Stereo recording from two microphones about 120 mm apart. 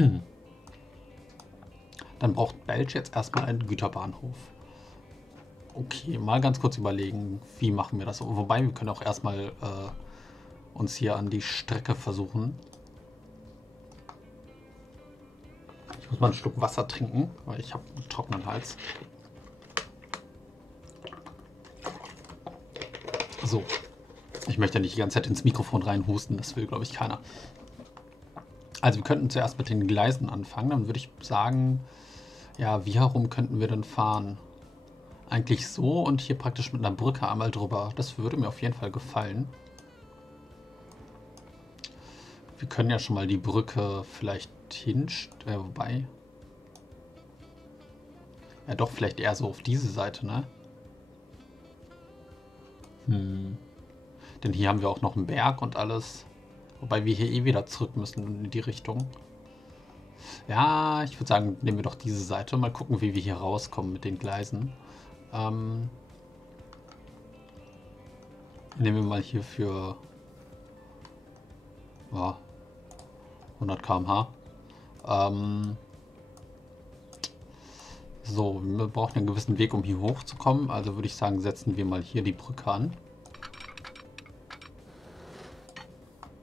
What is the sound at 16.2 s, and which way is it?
Speech, 25° right (ahead or behind).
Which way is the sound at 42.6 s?
Centre (ahead or behind).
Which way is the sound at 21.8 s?
15° right (ahead or behind).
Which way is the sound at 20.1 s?
10° right (ahead or behind).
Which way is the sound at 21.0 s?
Centre (ahead or behind).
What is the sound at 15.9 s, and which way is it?
Music, centre (ahead or behind).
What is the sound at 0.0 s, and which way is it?
Speech, centre (ahead or behind).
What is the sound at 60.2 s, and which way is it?
Speech, centre (ahead or behind).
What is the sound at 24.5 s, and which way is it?
Speech, centre (ahead or behind).